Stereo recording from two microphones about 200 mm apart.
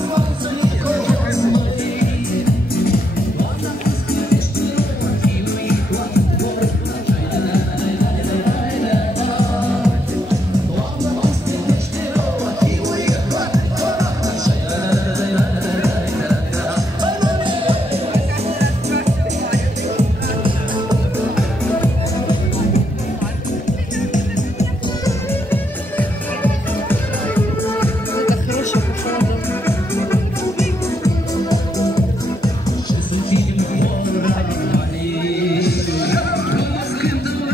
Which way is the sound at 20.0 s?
25° right (ahead or behind).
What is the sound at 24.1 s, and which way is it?
Music, 35° left (ahead or behind).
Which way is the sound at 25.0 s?
10° left (ahead or behind).